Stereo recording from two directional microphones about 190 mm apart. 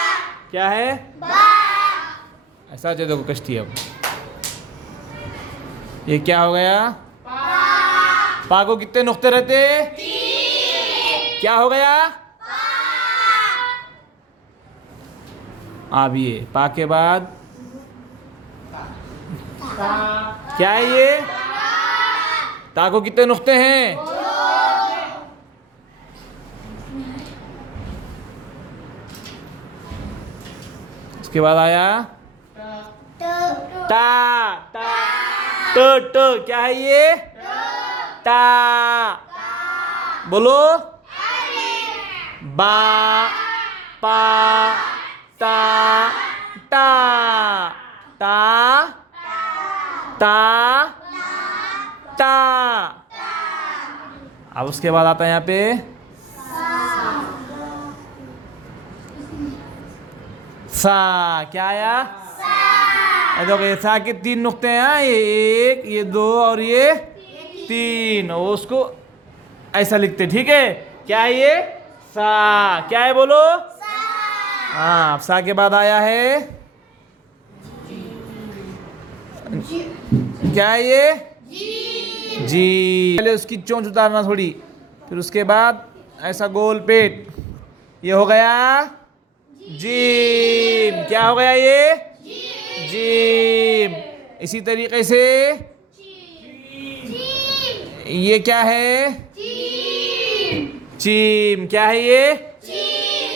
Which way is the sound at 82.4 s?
20° right (ahead or behind).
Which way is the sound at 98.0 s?
20° right (ahead or behind).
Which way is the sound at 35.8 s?
10° right (ahead or behind).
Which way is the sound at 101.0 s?
15° right (ahead or behind).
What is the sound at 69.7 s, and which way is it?
Speech, 15° right (ahead or behind).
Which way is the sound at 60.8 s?
20° right (ahead or behind).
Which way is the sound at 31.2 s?
25° right (ahead or behind).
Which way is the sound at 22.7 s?
25° right (ahead or behind).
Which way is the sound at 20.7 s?
15° right (ahead or behind).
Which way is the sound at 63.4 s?
15° right (ahead or behind).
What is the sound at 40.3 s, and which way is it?
Speech, 15° right (ahead or behind).